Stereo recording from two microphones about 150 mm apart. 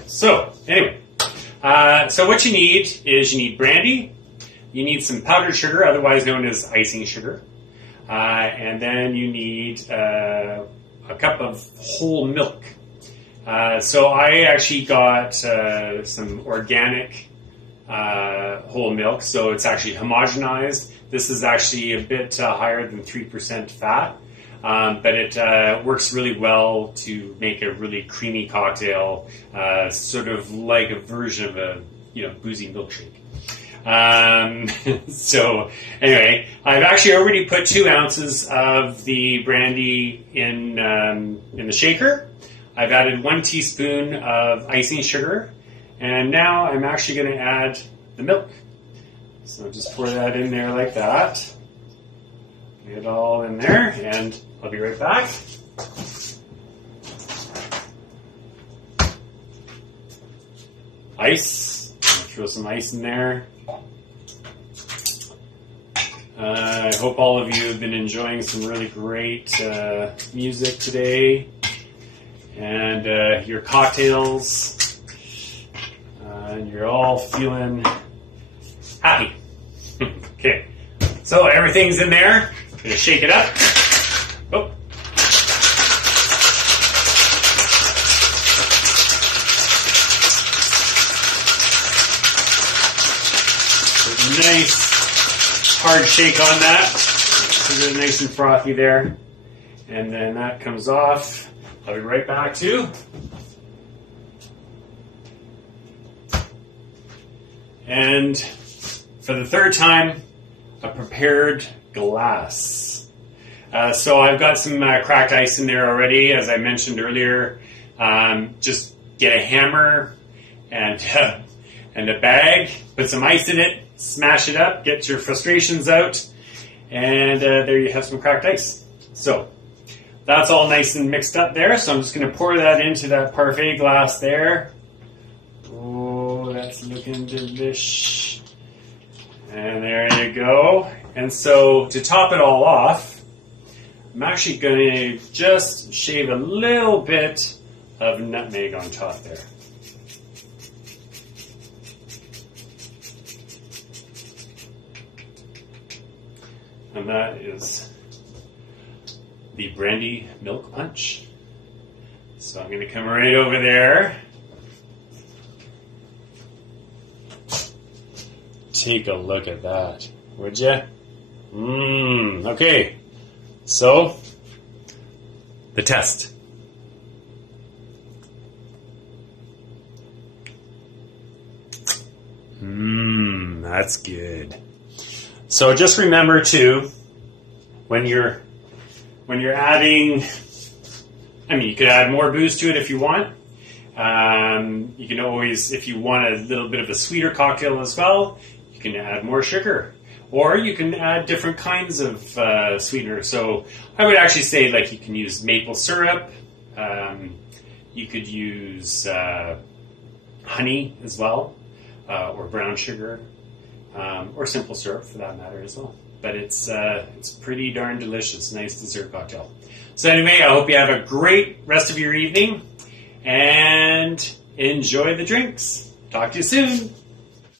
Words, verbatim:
So, anyway, uh, so what you need is you need brandy, you need some powdered sugar, otherwise known as icing sugar, uh, and then you need uh, a cup of whole milk. Uh, so I actually got uh, some organic uh, whole milk, so it's actually homogenized. This is actually a bit uh, higher than three percent fat, um, but it uh, works really well to make a really creamy cocktail, uh, sort of like a version of a you know boozy milkshake. Um, so anyway, I've actually already put two ounces of the brandy in um, in the shaker. I've added one teaspoon of icing sugar, and now I'm actually going to add the milk. So just pour that in there like that. Get it all in there, and I'll be right back. Ice. Throw some ice in there. Uh, I hope all of you have been enjoying some really great uh, music today. And uh, your cocktails, uh, and you're all feeling happy. Okay, so everything's in there. I'm gonna shake it up. Oh. So nice hard shake on that. So they're nice and frothy there, and then that comes off. I'll be right back too. And for the third time, a prepared glass. Uh, so I've got some uh, cracked ice in there already, as I mentioned earlier. Um, just get a hammer and uh, and a bag, put some ice in it, smash it up, get your frustrations out, and uh, there you have some cracked ice. So that's all nice and mixed up there, so I'm just going to pour that into that parfait glass there. Oh, that's looking delish. And there you go. And so to top it all off, I'm actually going to just shave a little bit of nutmeg on top there. And that is the brandy milk punch. So I'm going to come right over there. Take a look at that, would you? Mmm, okay. So, the test. Mmm, that's good. So just remember too, when you're when you're adding, I mean, you could add more booze to it if you want. Um, you can always, if you want a little bit of a sweeter cocktail as well, you can add more sugar. Or you can add different kinds of uh, sweetener. So I would actually say, like, you can use maple syrup. Um, you could use uh, honey as well, uh, or brown sugar, um, or simple syrup for that matter as well. But it's uh, it's pretty darn delicious, nice dessert cocktail. So anyway, I hope you have a great rest of your evening and enjoy the drinks. Talk to you soon.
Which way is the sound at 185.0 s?
35° left (ahead or behind).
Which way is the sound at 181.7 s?
15° left (ahead or behind).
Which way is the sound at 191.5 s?
15° left (ahead or behind).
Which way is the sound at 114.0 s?
10° left (ahead or behind).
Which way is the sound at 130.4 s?
10° left (ahead or behind).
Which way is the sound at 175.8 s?
15° left (ahead or behind).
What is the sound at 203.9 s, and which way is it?
A man's voice, 15° left (ahead or behind).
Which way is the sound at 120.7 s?
10° left (ahead or behind).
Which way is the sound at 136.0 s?
5° left (ahead or behind).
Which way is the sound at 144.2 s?
15° left (ahead or behind).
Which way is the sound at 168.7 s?
40° left (ahead or behind).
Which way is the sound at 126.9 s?
10° left (ahead or behind).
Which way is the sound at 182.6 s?
20° left (ahead or behind).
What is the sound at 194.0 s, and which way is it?
A man's voice, 10° left (ahead or behind).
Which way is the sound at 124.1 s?
10° left (ahead or behind).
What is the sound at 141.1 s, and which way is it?
Speech, 10° left (ahead or behind).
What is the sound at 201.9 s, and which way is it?
A man's voice, 15° left (ahead or behind).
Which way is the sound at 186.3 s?
15° left (ahead or behind).